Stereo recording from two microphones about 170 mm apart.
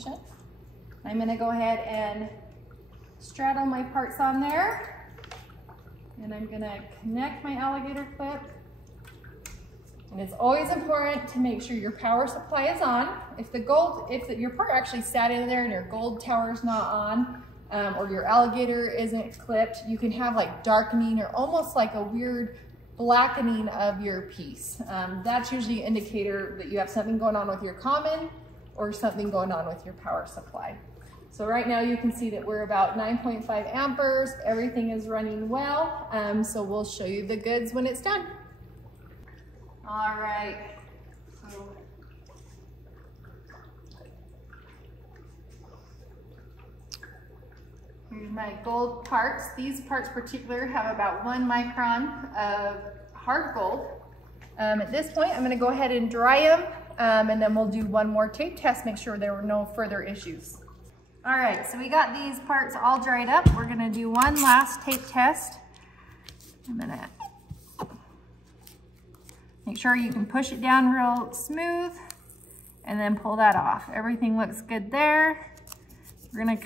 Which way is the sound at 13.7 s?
5° right (ahead or behind).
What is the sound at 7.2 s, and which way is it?
A woman's voice, centre (ahead or behind).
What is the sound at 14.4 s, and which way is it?
A woman's voice, 35° right (ahead or behind).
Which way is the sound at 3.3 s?
Centre (ahead or behind).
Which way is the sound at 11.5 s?
35° right (ahead or behind).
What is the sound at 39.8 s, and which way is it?
A woman's voice, 5° right (ahead or behind).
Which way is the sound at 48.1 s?
5° right (ahead or behind).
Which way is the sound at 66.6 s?
Centre (ahead or behind).